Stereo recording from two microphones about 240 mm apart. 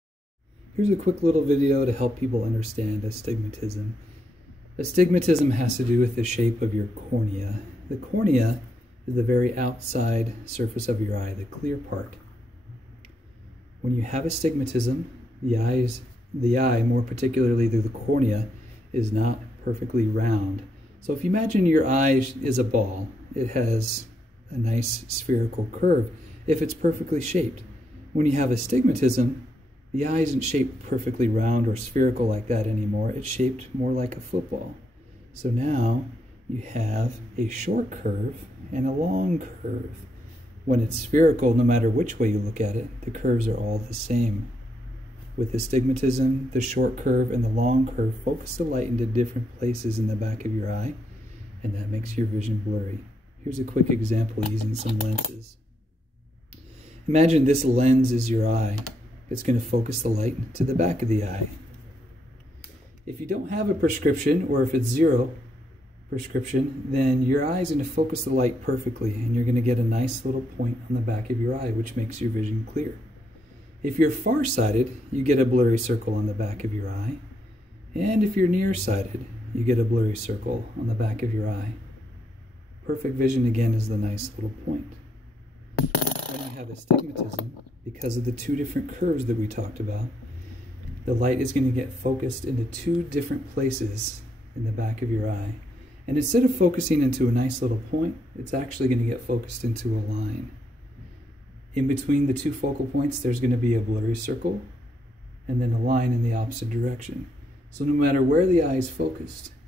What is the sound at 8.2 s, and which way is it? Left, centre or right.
Speech, right.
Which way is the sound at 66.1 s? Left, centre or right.
Right.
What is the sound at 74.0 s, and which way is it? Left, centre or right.
Speech, right.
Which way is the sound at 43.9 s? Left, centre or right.
Right.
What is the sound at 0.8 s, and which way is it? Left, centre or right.
Speech, right.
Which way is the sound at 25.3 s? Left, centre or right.
Right.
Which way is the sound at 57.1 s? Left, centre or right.
Right.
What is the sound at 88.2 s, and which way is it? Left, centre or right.
Speech, right.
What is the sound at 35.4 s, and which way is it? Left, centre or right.
Speech, right.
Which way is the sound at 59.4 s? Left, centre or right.
Right.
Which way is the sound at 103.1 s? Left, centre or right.
Right.